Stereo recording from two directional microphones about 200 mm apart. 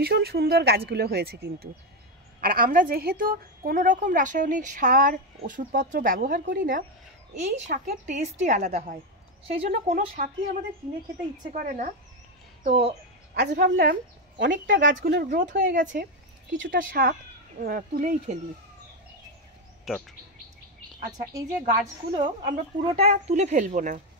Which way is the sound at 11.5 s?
40° right (ahead or behind).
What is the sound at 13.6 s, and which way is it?
Speech, 60° right (ahead or behind).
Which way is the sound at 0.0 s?
50° right (ahead or behind).